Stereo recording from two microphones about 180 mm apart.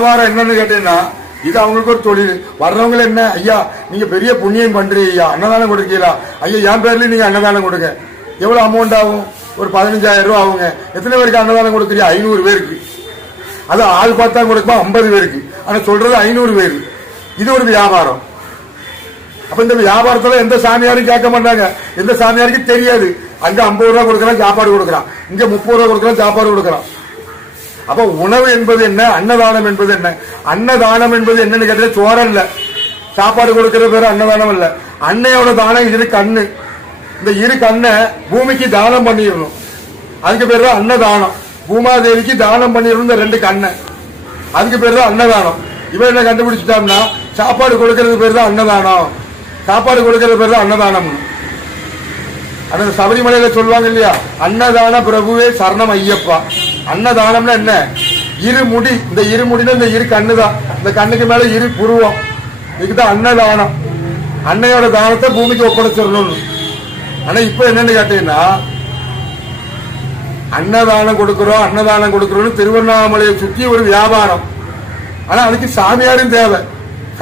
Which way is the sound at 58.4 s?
15° left (ahead or behind).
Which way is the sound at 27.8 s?
10° left (ahead or behind).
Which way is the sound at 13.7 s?
15° left (ahead or behind).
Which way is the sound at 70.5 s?
10° left (ahead or behind).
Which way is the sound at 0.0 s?
15° left (ahead or behind).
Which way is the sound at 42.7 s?
15° left (ahead or behind).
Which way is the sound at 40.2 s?
5° left (ahead or behind).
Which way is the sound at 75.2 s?
15° left (ahead or behind).